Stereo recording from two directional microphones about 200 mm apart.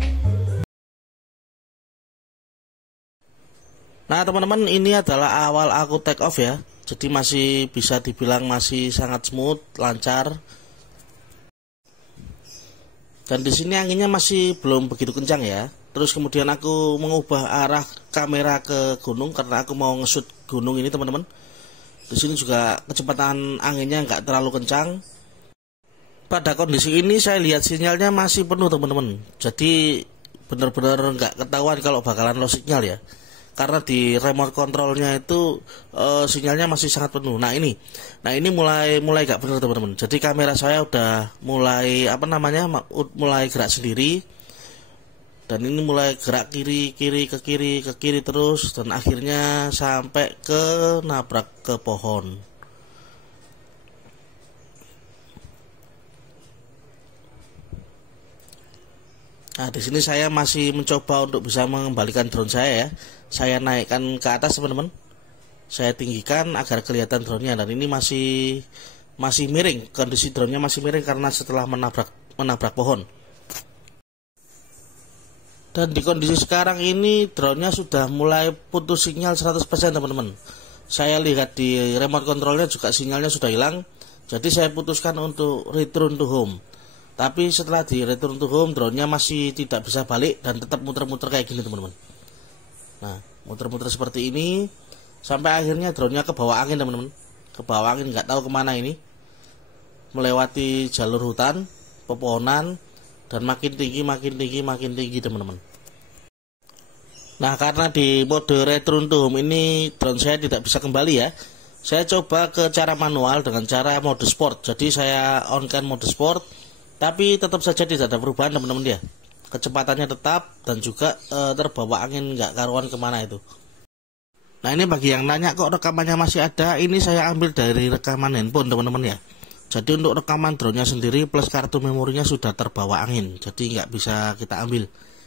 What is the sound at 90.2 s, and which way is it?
Speech, 35° left (ahead or behind).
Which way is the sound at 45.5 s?
40° left (ahead or behind).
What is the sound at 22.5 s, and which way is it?
Speech, 40° left (ahead or behind).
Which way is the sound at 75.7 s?
35° left (ahead or behind).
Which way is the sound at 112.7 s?
35° left (ahead or behind).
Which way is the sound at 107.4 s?
40° left (ahead or behind).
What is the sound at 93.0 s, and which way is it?
Speech, 40° left (ahead or behind).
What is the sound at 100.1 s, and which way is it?
Speech, 35° left (ahead or behind).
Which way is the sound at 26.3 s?
50° left (ahead or behind).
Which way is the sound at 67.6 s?
45° left (ahead or behind).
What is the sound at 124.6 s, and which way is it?
A man's voice, 45° left (ahead or behind).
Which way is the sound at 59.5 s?
45° left (ahead or behind).